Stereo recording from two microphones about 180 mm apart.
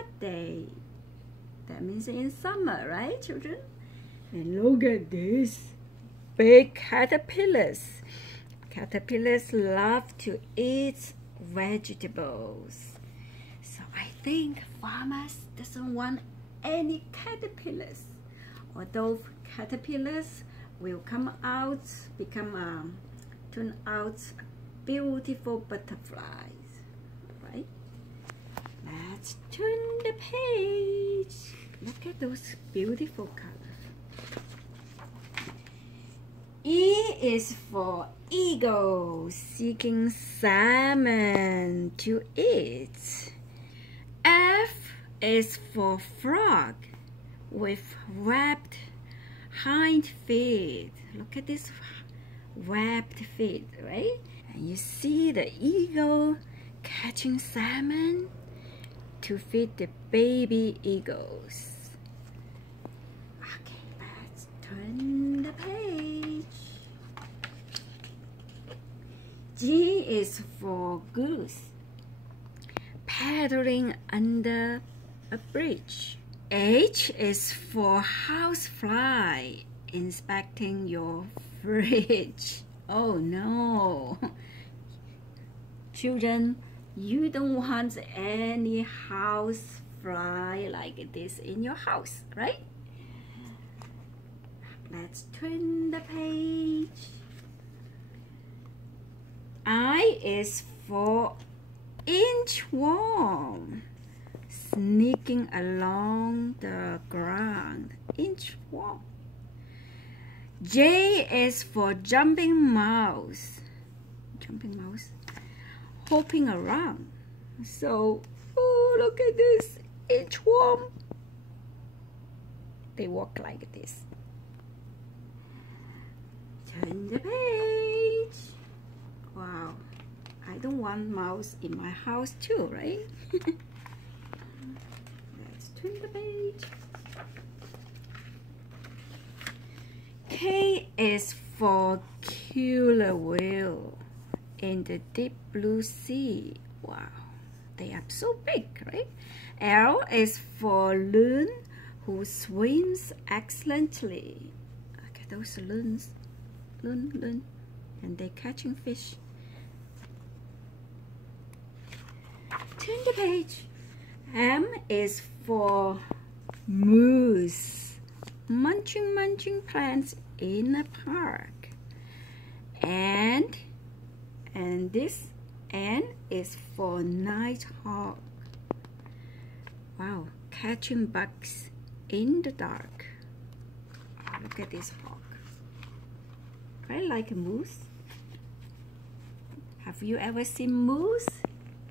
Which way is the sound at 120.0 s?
60° left (ahead or behind).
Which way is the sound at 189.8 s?
45° left (ahead or behind).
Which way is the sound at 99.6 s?
35° left (ahead or behind).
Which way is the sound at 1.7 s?
15° left (ahead or behind).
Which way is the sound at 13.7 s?
50° left (ahead or behind).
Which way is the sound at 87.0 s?
5° left (ahead or behind).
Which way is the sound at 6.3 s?
60° left (ahead or behind).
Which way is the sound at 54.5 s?
60° left (ahead or behind).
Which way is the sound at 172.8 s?
55° left (ahead or behind).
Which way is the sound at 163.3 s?
10° right (ahead or behind).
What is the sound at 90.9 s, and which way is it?
A woman's voice, 40° left (ahead or behind).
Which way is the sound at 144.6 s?
55° left (ahead or behind).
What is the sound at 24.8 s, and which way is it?
Speech, 15° left (ahead or behind).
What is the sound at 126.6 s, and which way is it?
Female singing, 15° left (ahead or behind).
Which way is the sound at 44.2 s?
60° left (ahead or behind).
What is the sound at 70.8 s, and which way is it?
Speech, 35° left (ahead or behind).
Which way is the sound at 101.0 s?
50° left (ahead or behind).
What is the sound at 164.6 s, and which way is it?
Speech, 25° left (ahead or behind).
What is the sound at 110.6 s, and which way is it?
Speech, 50° left (ahead or behind).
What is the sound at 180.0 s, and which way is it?
Speech, 65° left (ahead or behind).